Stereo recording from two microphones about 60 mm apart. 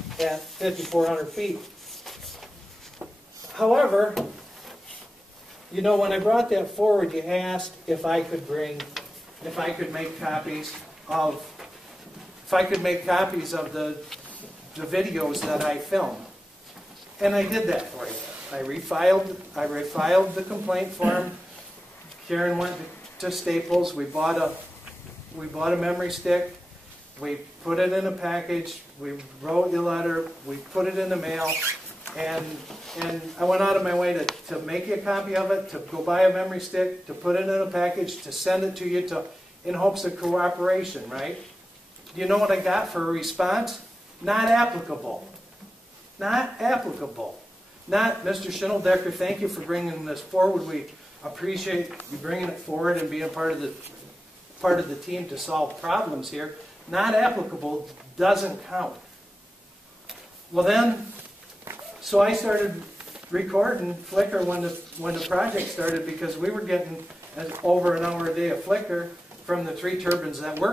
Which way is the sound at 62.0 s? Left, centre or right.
Centre.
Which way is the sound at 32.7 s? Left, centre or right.
Centre.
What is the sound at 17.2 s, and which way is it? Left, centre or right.
Speech, centre.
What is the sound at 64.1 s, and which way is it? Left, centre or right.
Speech, centre.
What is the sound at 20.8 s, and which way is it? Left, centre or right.
Speech, right.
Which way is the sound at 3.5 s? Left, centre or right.
Centre.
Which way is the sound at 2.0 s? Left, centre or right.
Centre.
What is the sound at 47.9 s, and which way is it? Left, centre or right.
Speech, centre.